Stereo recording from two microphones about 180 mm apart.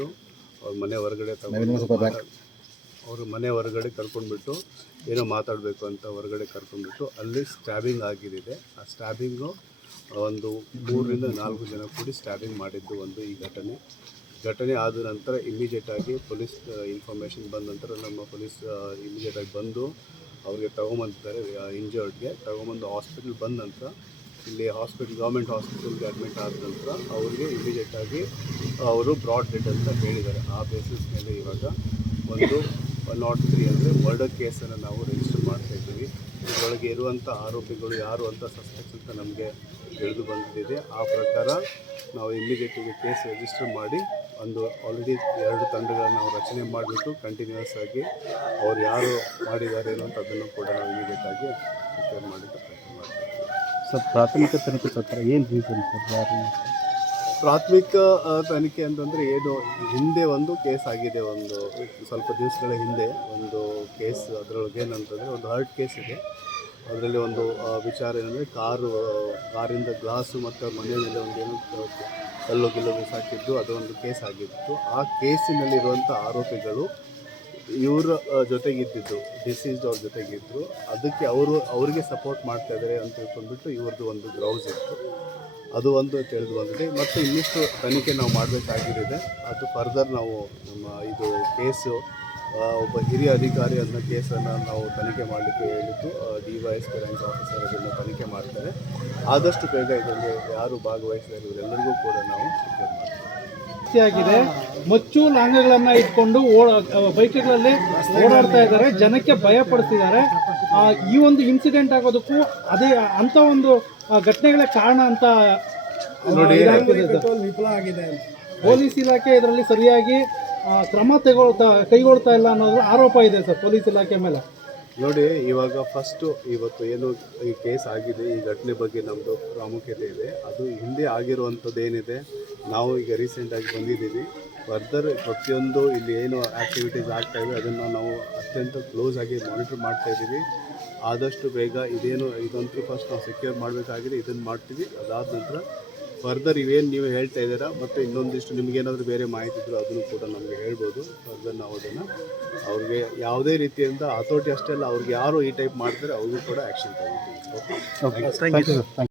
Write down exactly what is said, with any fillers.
ಅವ್ರ ಮನೆ ಹೊರಗಡೆ ತಗೊಂಡು ಅವರು ಮನೆ ಹೊರಗಡೆ ಕರ್ಕೊಂಡ್ಬಿಟ್ಟು ಏನೋ ಮಾತಾಡಬೇಕು ಅಂತ ಹೊರಗಡೆ ಕರ್ಕೊಂಡ್ಬಿಟ್ಟು ಅಲ್ಲಿ ಸ್ಟ್ಯಾಬಿಂಗ್ ಆಗಿರಿದೆ. ಆ ಸ್ಟ್ಯಾಬಿಂಗು ಒಂದು ಮೂರರಿಂದ ನಾಲ್ಕು ಜನ ಕೂಡಿ ಸ್ಟ್ಯಾಬಿಂಗ್ ಮಾಡಿದ್ದು ಒಂದು ಈ ಘಟನೆ ಘಟನೆ ಆದ ನಂತರ ಇಮಿಡಿಯೇಟಾಗಿ ಪೊಲೀಸ್ ಇನ್ಫಾರ್ಮೇಷನ್ ಬಂದ ನಂತರ ನಮ್ಮ ಪೊಲೀಸ್ ಇಮಿಡಿಯೇಟಾಗಿ ಬಂದು ಅವ್ರಿಗೆ ತೊಗೊಂಬಂದಿದ್ದಾರೆ. ಇಂಜರ್ಡ್ಗೆ ತೊಗೊಂಬಂದು ಹಾಸ್ಪಿಟಲ್ ಬಂದ ನಂತರ ಇಲ್ಲಿ ಹಾಸ್ಪಿಟಲ್ ಗೌರ್ಮೆಂಟ್ ಹಾಸ್ಪಿಟಲ್ಗೆ ಅಡ್ಮಿಟ್ ಆದ ನಂತರ ಅವ್ರಿಗೆ ಇಮಿಡಿಯೇಟಾಗಿ ಅವರು ಬ್ರಾಡ್ ಡೆಡ್ ಅಂತ ಹೇಳಿದ್ದಾರೆ. ಆ ಬೇಸಿಸ್ ಮೇಲೆ ಇವಾಗ ಒಂದು ಒನ್ ನಾಟ್ ತ್ರೀ ಅಂದರೆ ಮರ್ಡರ್ ಕೇಸನ್ನು ನಾವು ರಿಜಿಸ್ಟರ್ ಮಾಡ್ತಾ ಇದ್ದೀವಿ. ಇದರೊಳಗೆ ಇರುವಂಥ ಆರೋಪಿಗಳು ಯಾರು ಅಂತ ಸಸ್ಪೆಕ್ಟ್ಸ್ ಅಂತ ನಮಗೆ ತಿಳಿದು ಬಂದಿದೆ. ಆ ಪ್ರಕಾರ ನಾವು ಇಮಿಡಿಯೇಟಾಗಿ ಕೇಸ್ ರಿಜಿಸ್ಟರ್ ಮಾಡಿ ಒಂದು ಆಲ್ರೆಡಿ ಎರಡು ತಂಡಗಳನ್ನು ನಾವು ರಚನೆ ಮಾಡಿಬಿಟ್ಟು ಕಂಟಿನ್ಯೂಸ್ ಆಗಿ ಅವ್ರು ಯಾರು ಮಾಡಿದ್ದಾರೆ ಅಂತ ಅದನ್ನು ಕೂಡ ನಾವು ಇಮಿಡಿಯೇಟಾಗಿ ರಿಪೇರ್ ಮಾಡಿದ್ದು ಪ್ರಯತ್ನ ಮಾಡ್ತೀವಿ. ಸರ್, ಪ್ರಾಥಮಿಕ ತನಿಖೆ ಪ್ರಕಾರ ಏನು ರೀಸನ್ ಸರ್? ಯಾರು ಪ್ರಾಥಮಿಕ ತನಿಖೆ ಅಂತಂದರೆ ಏನು, ಹಿಂದೆ ಒಂದು ಕೇಸ್ ಆಗಿದೆ, ಒಂದು ಸ್ವಲ್ಪ ದಿವಸಗಳ ಹಿಂದೆ ಒಂದು ಕೇಸ್. ಅದರೊಳಗೆ ಏನಂತಂದರೆ ಒಂದು ಹರ್ಟ್ ಕೇಸ್ ಇದೆ. ಅದರಲ್ಲಿ ಒಂದು ವಿಚಾರ ಏನಂದರೆ ಕಾರು ಕಾರಿಂದ ಗ್ಲಾಸು ಮತ್ತು ಮನೆ ಮೇಲೆ ಒಂದು ಏನು ಕಲ್ಲು ಗಿಲ್ಲು ಬಿಸಾಕಿದ್ದು ಅದೊಂದು ಕೇಸ್ ಆಗಿತ್ತು. ಆ ಕೇಸಿನಲ್ಲಿರುವಂಥ ಆರೋಪಿಗಳು ಇವರ ಜೊತೆಗಿದ್ದಿದ್ದು, ಡಿಸೀಸ್ಡ್ ಅವ್ರ ಜೊತೆಗಿದ್ದರು. ಅದಕ್ಕೆ ಅವರು ಅವರಿಗೆ ಸಪೋರ್ಟ್ ಮಾಡ್ತಾ ಇದ್ದಾರೆ ಅಂತ ತಿಳ್ಕೊಂಡ್ಬಿಟ್ಟು ಇವ್ರದ್ದು ಒಂದು ಗ್ರೌಸ್ ಇತ್ತು. ಅದು ಒಂದು ತಿಳಿದು ಬಂದಿದೆ. ಮತ್ತು ಇನ್ನಿಷ್ಟು ತನಿಖೆ ನಾವು ಮಾಡಬೇಕಾಗಿದೆ. ಅದು ಫರ್ದರ್ ನಾವು ನಮ್ಮ ಇದು ಕೇಸು ಒಬ್ಬ ಹಿರಿಯ ಅಧಿಕಾರಿ ಅನ್ನೋ ಕೇಸನ್ನು ನಾವು ತನಿಖೆ ಮಾಡಲಿಕ್ಕೆ ಹೇಳಿದ್ದು D Y S P rank officer ಅದನ್ನು ತನಿಖೆ ಮಾಡ್ತಾರೆ. ಆದಷ್ಟು ಬೇಗ ಇದರಲ್ಲಿ ಯಾರು ಭಾಗವಹಿಸಿದ್ದಾರೆ ಇವರೆಲ್ಲರಿಗೂ ಕೂಡ ನಾವು ಸಪೋರ್ಟ್ ಮಾಡ್ತೀವಿ. ಆಗಿದೆ ಮಚ್ಚು ಲಾಂಗಗಳನ್ನು ಇಟ್ಕೊಂಡು ಓಡ ಬೈಕ್ಗಳಲ್ಲಿ ಓಡಾಡ್ತಾ ಇದ್ದಾರೆ, ಜನಕ್ಕೆ ಭಯ ಪಡಿಸ್ತಿದ್ದಾರೆ. ಈ ಒಂದು ಇನ್ಸಿಡೆಂಟ್ ಆಗೋದಕ್ಕೂ ಅದೇ ಅಂಥ ಒಂದು ಘಟನೆಗಳೇ ಕಾರಣ ಅಂತ ನೋಡಿ ವಿಫಲ ಆಗಿದೆ. ಪೊಲೀಸ್ ಇಲಾಖೆ ಇದರಲ್ಲಿ ಸರಿಯಾಗಿ ಕ್ರಮ ತಗೊಳ್ತಾ ಕೈಗೊಳ್ತಾ ಇಲ್ಲ ಅನ್ನೋದು ಆರೋಪ ಇದೆ ಸರ್ ಪೊಲೀಸ್ ಇಲಾಖೆ ಮೇಲೆ. ನೋಡಿ, ಇವಾಗ ಫಸ್ಟು ಇವತ್ತು ಏನು ಈ ಕೇಸ್ ಆಗಿದೆ, ಈ ಘಟನೆ ಬಗ್ಗೆ ನಮ್ಮದು ಪ್ರಾಮುಖ್ಯತೆ ಇದೆ. ಅದು ಹಿಂದೆ ಆಗಿರುವಂಥದ್ದು ಏನಿದೆ, ನಾವು ಈಗ ರೀಸೆಂಟಾಗಿ ಬಂದಿದ್ದೀವಿ. ಫರ್ದರ್ ಪ್ರತಿಯೊಂದು ಇಲ್ಲಿ ಏನು ಆ್ಯಕ್ಟಿವಿಟೀಸ್ ಆಗ್ತಾಯಿದೆ ಅದನ್ನು ನಾವು ಅತ್ಯಂತ ಕ್ಲೋಸ್ ಆಗಿ ಮಾನಿಟರ್ ಮಾಡ್ತಾಯಿದ್ದೀವಿ. ಆದಷ್ಟು ಬೇಗ ಇದೇನು ಇದಂತೂ ಫಸ್ಟ್ ನಾವು ಸೆಕ್ಯೂರ್ ಮಾಡಬೇಕಾಗಿದೆ, ಇದನ್ನು ಮಾಡ್ತೀವಿ. ಅದಾದ ನಂತರ ಫರ್ದರ್ ಇವೇನು ನೀವು ಹೇಳ್ತಾ ಇದ್ದೀರಾ ಮತ್ತು ಇನ್ನೊಂದಿಷ್ಟು ನಿಮಗೇನಾದರೂ ಬೇರೆ ಮಾಹಿತಿ ಇದ್ದರೂ ಅದನ್ನು ಕೂಡ ನಮಗೆ ಹೇಳ್ಬೋದು. ಫರ್ದರ್ ನಾವು ಅದನ್ನು ಅವ್ರಿಗೆ ಯಾವುದೇ ರೀತಿಯಿಂದ ಅಥಾರಿಟಿ ಅಷ್ಟೇ ಅಲ್ಲ, ಅವ್ರಿಗೆ ಯಾರು ಈ ಟೈಪ್ ಮಾಡ್ತಾರೆ ಅವ್ರಿಗೂ ಕೂಡ ಆ್ಯಕ್ಷನ್ ತಗೊಳ್ತೀವಿ. Okay, thank you.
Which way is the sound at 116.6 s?
60° left (ahead or behind).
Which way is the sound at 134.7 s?
25° left (ahead or behind).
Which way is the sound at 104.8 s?
65° left (ahead or behind).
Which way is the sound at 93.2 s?
20° left (ahead or behind).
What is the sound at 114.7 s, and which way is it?
Speech, 65° left (ahead or behind).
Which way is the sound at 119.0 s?
70° left (ahead or behind).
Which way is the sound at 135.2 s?
15° left (ahead or behind).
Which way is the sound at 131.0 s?
25° left (ahead or behind).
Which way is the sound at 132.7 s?
15° left (ahead or behind).